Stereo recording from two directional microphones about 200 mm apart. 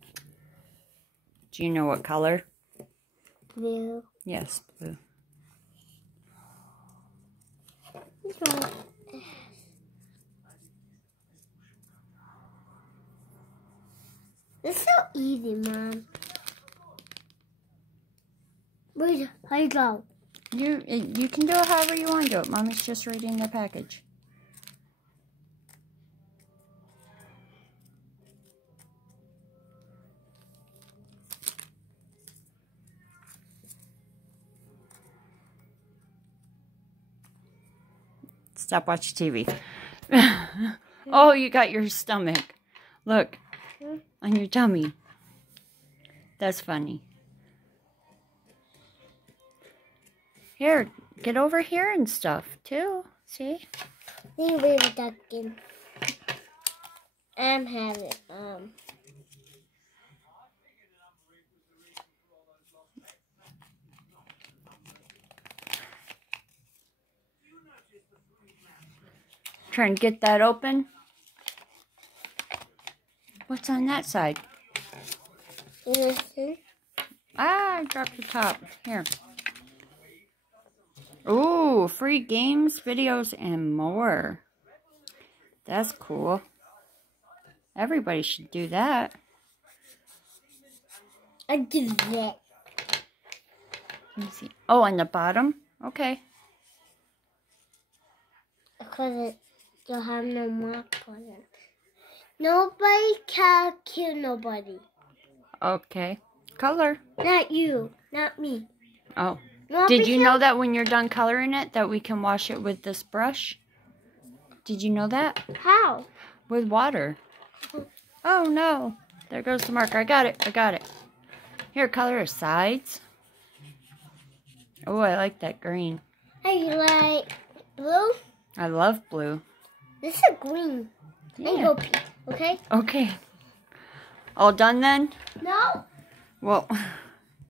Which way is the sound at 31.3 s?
35° right (ahead or behind).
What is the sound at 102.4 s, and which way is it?
Child singing, 25° left (ahead or behind).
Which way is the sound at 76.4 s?
50° left (ahead or behind).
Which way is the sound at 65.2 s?
10° left (ahead or behind).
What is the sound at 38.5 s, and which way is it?
A woman's voice, 15° right (ahead or behind).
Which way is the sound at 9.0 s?
25° left (ahead or behind).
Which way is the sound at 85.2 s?
10° right (ahead or behind).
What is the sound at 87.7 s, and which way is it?
Speech, 10° right (ahead or behind).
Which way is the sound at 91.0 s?
20° left (ahead or behind).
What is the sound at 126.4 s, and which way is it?
Child singing, 25° left (ahead or behind).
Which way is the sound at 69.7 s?
10° left (ahead or behind).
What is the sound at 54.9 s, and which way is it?
Speech, 40° left (ahead or behind).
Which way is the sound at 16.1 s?
35° right (ahead or behind).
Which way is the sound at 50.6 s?
Centre (ahead or behind).